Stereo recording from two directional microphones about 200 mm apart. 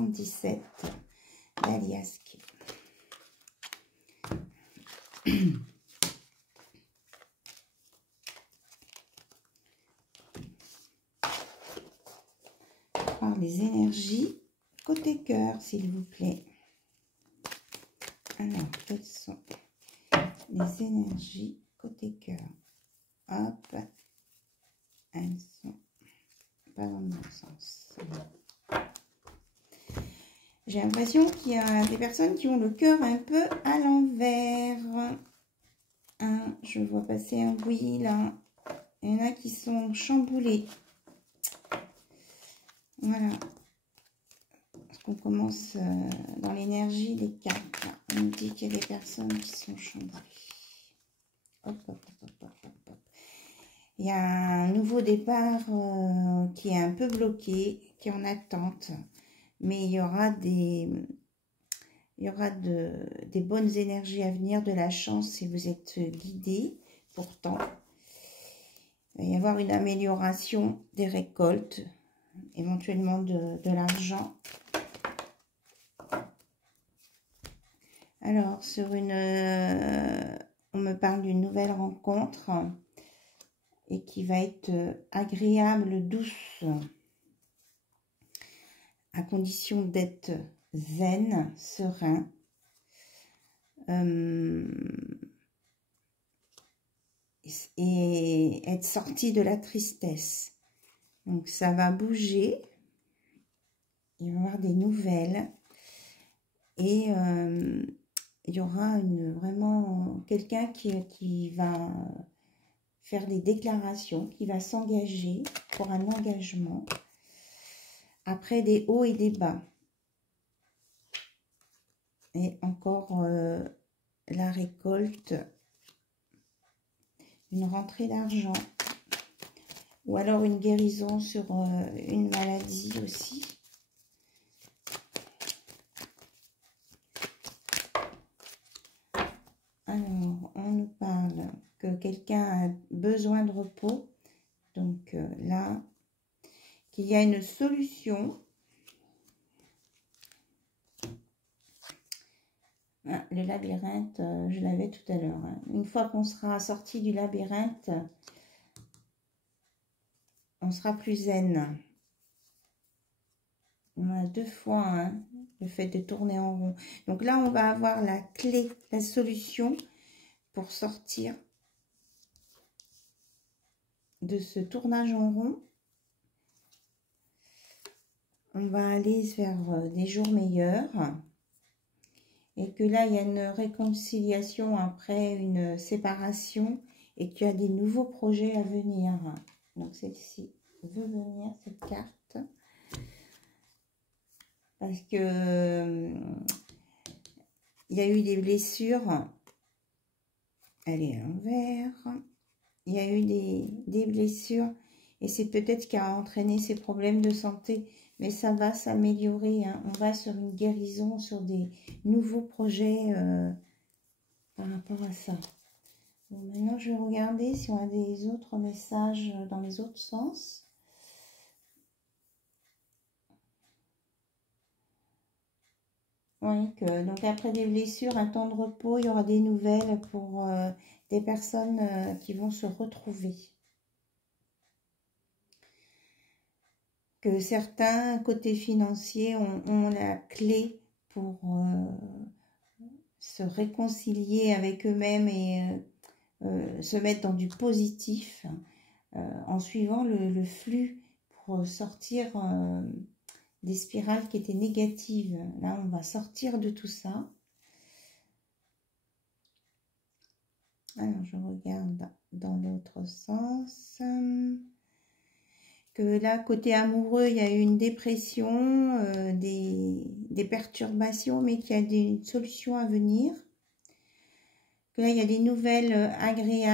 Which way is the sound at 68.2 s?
45° left (ahead or behind).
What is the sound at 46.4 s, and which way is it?
Speech, 40° left (ahead or behind).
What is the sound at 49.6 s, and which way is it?
Speech, 40° left (ahead or behind).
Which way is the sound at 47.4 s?
10° left (ahead or behind).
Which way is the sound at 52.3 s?
45° left (ahead or behind).